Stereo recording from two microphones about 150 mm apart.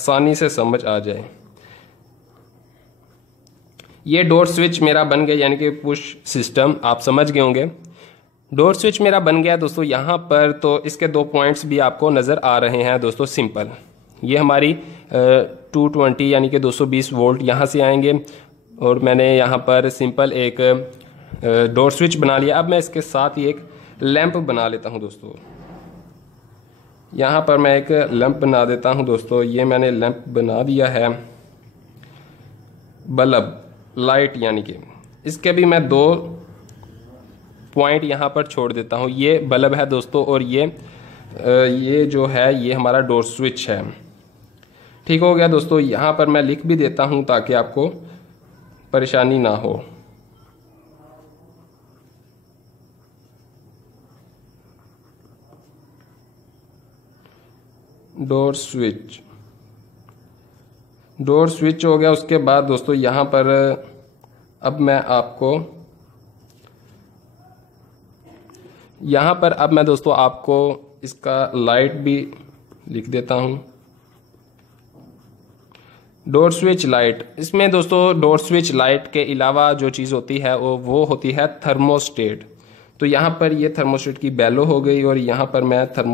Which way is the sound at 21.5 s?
50° left (ahead or behind).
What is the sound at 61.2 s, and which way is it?
A man's voice, 45° left (ahead or behind).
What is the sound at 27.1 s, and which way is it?
Speech, 45° left (ahead or behind).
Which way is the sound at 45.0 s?
45° left (ahead or behind).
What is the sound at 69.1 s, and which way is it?
A man's voice, 45° left (ahead or behind).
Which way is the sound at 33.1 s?
45° left (ahead or behind).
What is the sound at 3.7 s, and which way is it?
Speech, 45° left (ahead or behind).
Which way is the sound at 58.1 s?
45° left (ahead or behind).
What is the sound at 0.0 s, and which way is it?
A man's voice, 45° left (ahead or behind).